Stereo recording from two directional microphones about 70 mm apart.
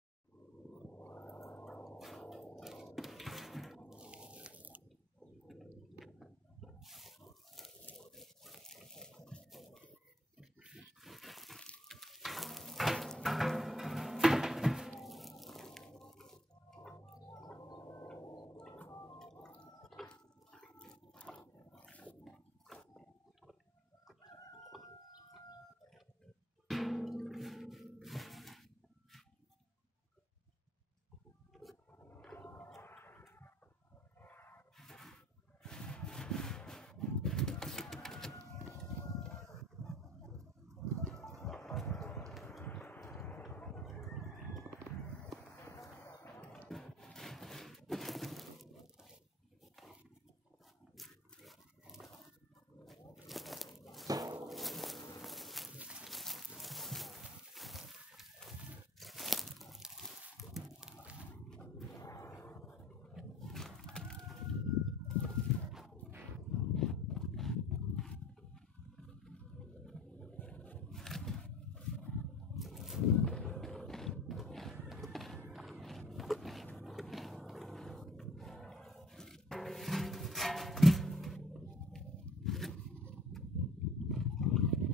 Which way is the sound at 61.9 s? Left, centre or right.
Left.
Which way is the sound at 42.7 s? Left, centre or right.
Left.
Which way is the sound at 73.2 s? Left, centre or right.
Centre.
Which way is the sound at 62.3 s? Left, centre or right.
Left.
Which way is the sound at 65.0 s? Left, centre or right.
Centre.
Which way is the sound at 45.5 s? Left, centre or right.
Left.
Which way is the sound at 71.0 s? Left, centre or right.
Centre.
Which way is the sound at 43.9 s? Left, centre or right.
Centre.